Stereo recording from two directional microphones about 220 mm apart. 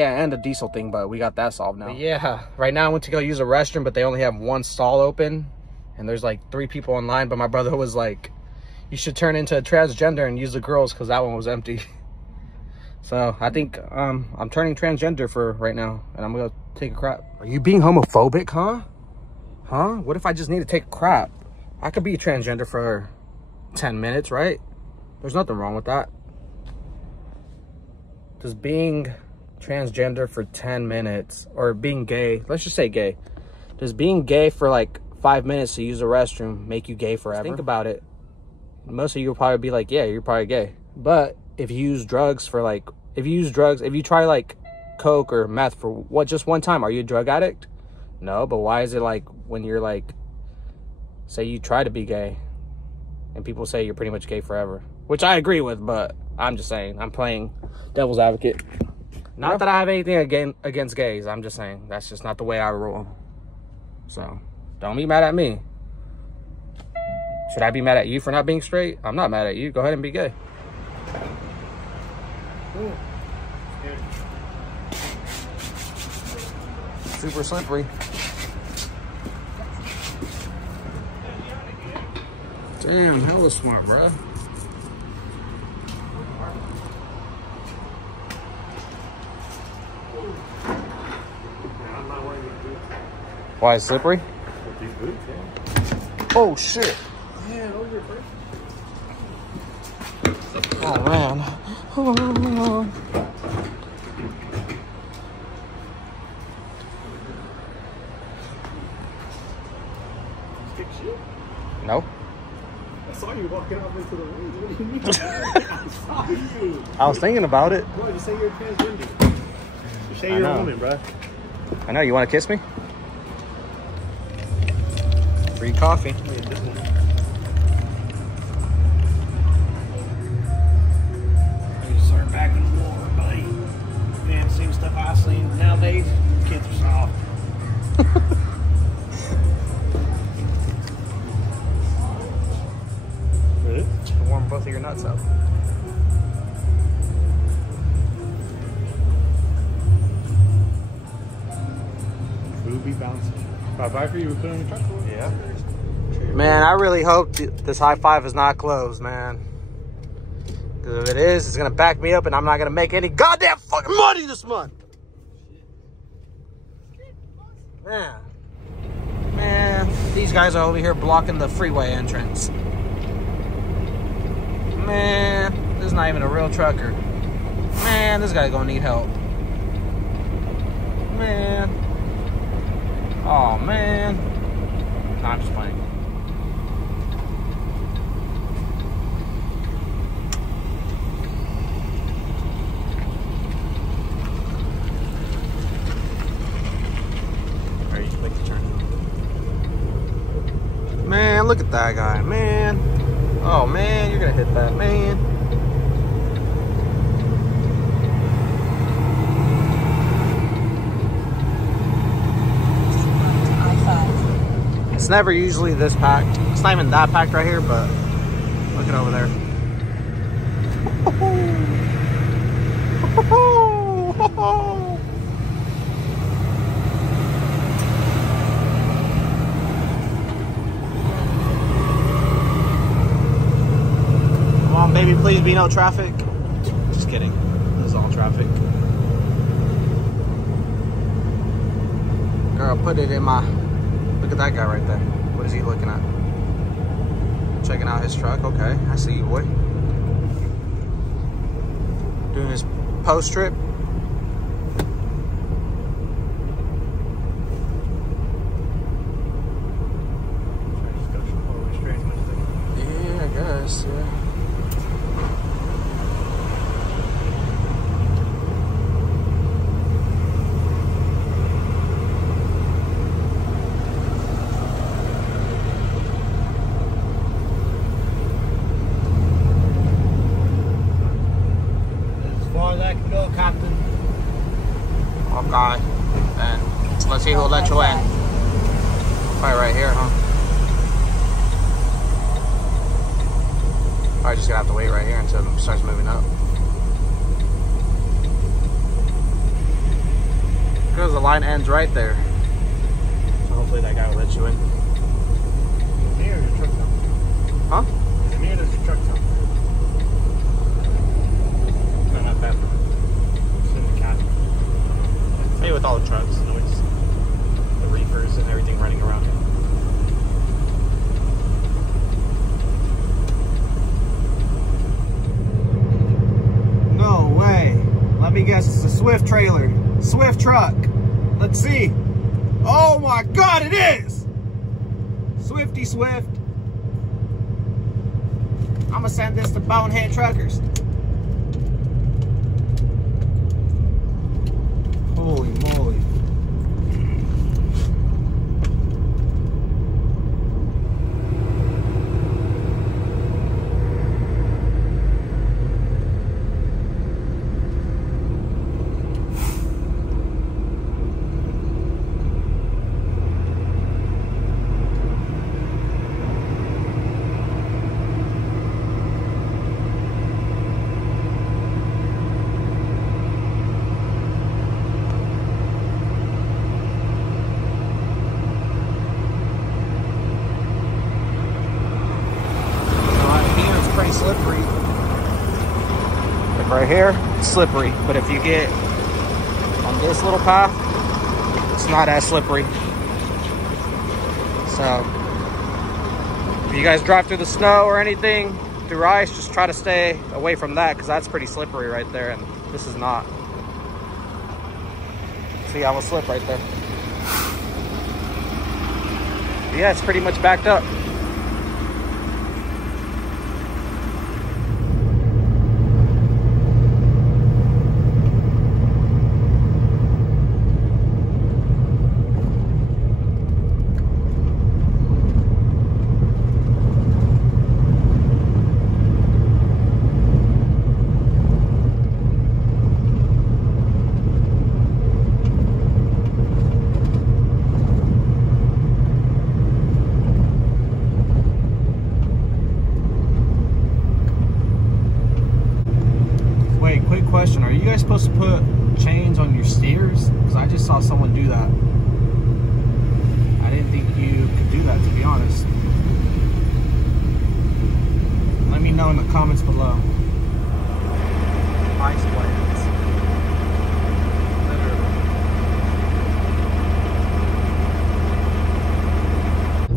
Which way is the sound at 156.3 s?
20° right (ahead or behind).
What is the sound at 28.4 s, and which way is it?
Speech, 10° right (ahead or behind).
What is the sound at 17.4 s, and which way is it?
Speech, 5° right (ahead or behind).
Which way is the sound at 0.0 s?
Centre (ahead or behind).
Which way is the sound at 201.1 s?
20° right (ahead or behind).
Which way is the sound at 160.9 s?
15° right (ahead or behind).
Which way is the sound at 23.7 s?
5° right (ahead or behind).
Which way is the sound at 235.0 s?
30° right (ahead or behind).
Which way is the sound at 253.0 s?
15° right (ahead or behind).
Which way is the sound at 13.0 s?
10° left (ahead or behind).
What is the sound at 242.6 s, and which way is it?
Speech, 20° right (ahead or behind).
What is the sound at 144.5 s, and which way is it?
Speech, 10° right (ahead or behind).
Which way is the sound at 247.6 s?
15° right (ahead or behind).